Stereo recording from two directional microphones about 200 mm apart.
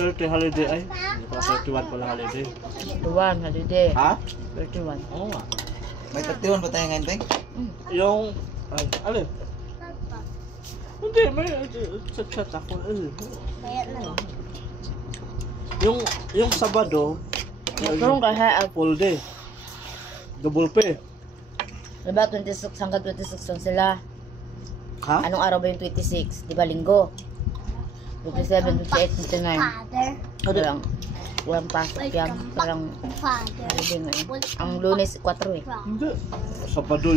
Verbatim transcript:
Birthday holiday ay? thirty-one pala holiday. thirty-one holiday. Ha? thirty-one. Oo nga. May thirty-one ba tayo ngayon, Beng? Yung... Ay, alin? Hindi, may... Chat-chat ako. Kaya na. Yung... Yung Sabado... Yung full day. Double pay. Diba twenty-six hanggang twenty-six lang sila? Ha? Anong araw ba yung twenty-six? Diba linggo? twenty-seven, twenty-eight, twenty-nine. Walang, walang pasok yan. Parang, ano din ngayon. Ang Lunes, four eh. Hindi. Sabado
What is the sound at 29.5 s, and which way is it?
A child's voice, 5° right (ahead or behind).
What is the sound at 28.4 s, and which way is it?
Speech, 15° left (ahead or behind).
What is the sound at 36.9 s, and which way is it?
Speech, 20° left (ahead or behind).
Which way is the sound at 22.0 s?
15° left (ahead or behind).